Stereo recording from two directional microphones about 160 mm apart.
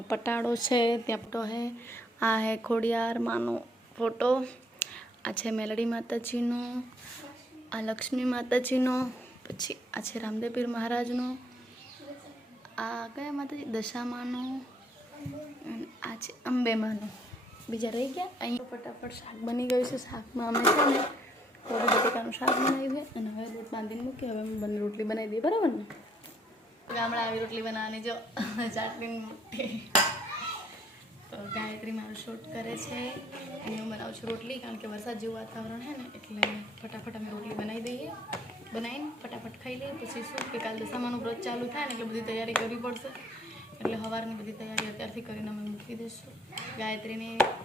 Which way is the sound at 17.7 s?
30° left (ahead or behind).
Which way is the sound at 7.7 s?
10° left (ahead or behind).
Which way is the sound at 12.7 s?
5° left (ahead or behind).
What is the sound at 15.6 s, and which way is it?
Speech, 10° left (ahead or behind).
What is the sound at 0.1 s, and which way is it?
Speech, 15° left (ahead or behind).